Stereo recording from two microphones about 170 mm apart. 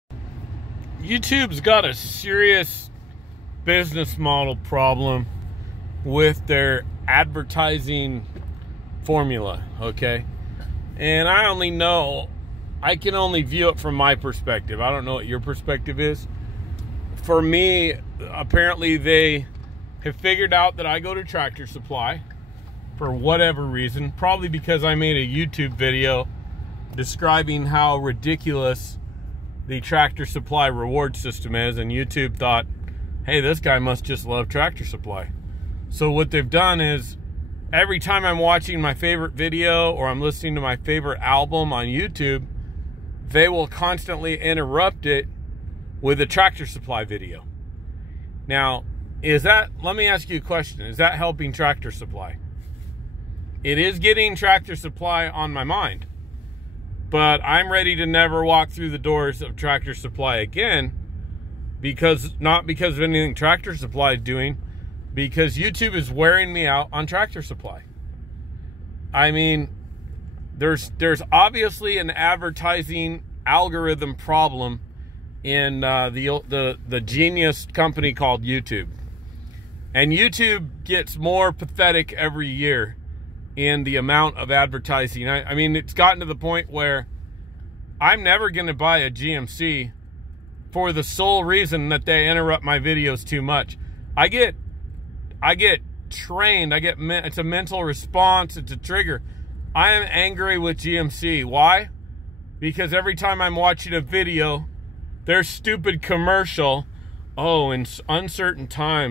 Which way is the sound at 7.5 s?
30° right (ahead or behind).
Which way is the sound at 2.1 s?
15° right (ahead or behind).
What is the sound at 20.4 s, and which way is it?
Speech, 10° left (ahead or behind).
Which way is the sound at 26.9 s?
25° left (ahead or behind).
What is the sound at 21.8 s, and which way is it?
Speech, 10° left (ahead or behind).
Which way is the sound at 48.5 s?
15° right (ahead or behind).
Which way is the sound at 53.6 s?
10° right (ahead or behind).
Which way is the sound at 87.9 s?
20° right (ahead or behind).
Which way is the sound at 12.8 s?
30° right (ahead or behind).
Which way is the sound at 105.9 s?
10° right (ahead or behind).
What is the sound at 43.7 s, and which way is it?
Speech, 20° right (ahead or behind).